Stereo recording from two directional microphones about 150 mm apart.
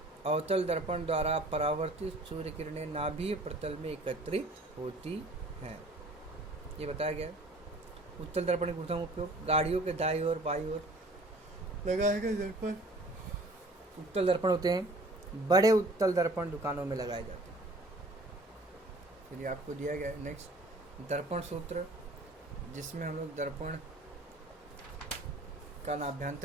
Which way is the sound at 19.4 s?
60° right (ahead or behind).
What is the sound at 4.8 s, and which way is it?
Speech, 25° right (ahead or behind).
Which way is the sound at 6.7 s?
40° right (ahead or behind).